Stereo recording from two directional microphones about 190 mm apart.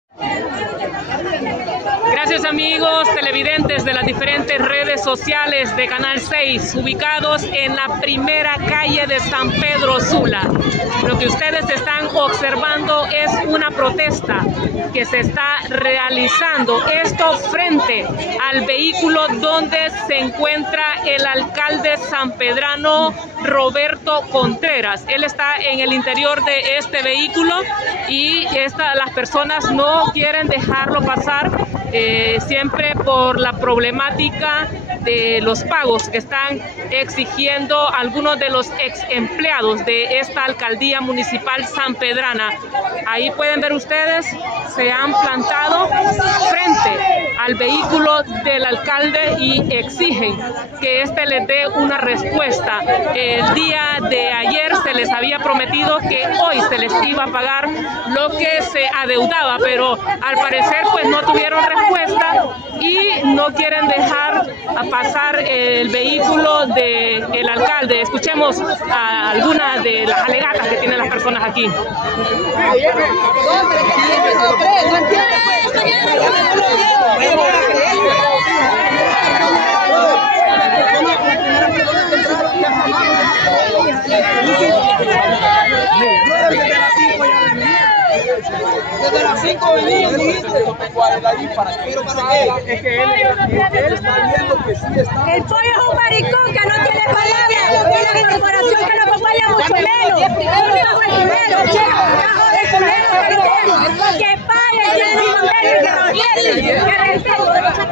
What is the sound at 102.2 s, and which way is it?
Speech, 50° left (ahead or behind).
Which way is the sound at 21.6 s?
10° right (ahead or behind).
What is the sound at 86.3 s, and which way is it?
Chatter, 30° left (ahead or behind).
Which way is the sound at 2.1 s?
5° right (ahead or behind).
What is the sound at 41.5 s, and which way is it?
Speech, centre (ahead or behind).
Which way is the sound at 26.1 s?
Centre (ahead or behind).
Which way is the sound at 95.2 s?
50° left (ahead or behind).